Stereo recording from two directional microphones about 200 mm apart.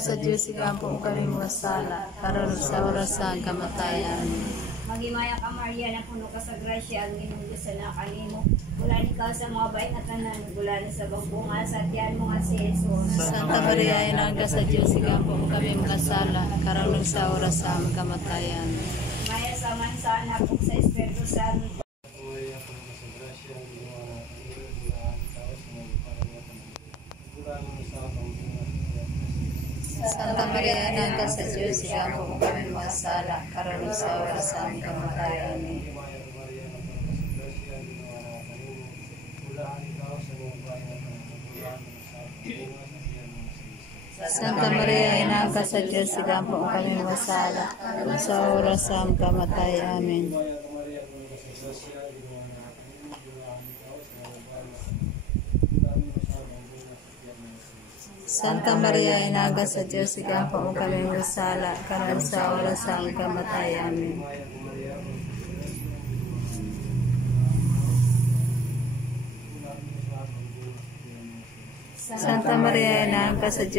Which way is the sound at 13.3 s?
35° left (ahead or behind).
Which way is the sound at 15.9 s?
20° left (ahead or behind).